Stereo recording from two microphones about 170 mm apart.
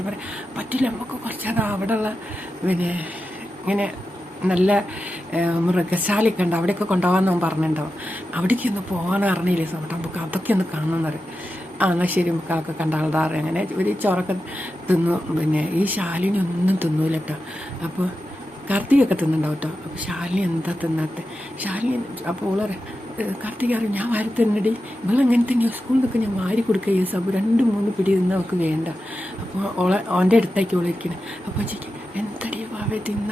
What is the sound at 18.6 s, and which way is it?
A woman's voice, 10° right (ahead or behind).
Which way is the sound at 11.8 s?
10° right (ahead or behind).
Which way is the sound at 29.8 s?
5° right (ahead or behind).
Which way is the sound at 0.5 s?
10° right (ahead or behind).